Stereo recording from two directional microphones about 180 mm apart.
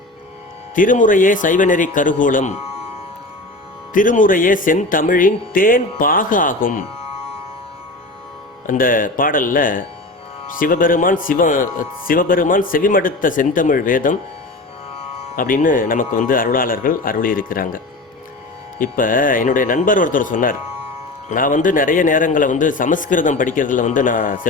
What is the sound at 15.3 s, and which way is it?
A man's voice, 50° left (ahead or behind).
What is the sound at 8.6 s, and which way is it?
Speech, 50° left (ahead or behind).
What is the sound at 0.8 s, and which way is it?
Speech, 50° left (ahead or behind).